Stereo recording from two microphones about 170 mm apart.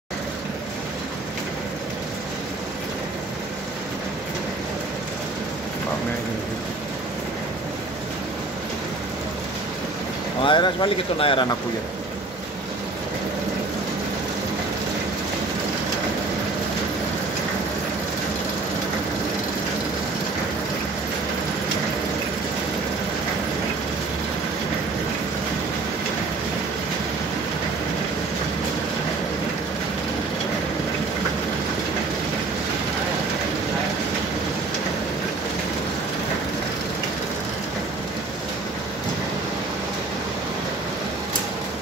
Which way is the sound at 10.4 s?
30° left (ahead or behind).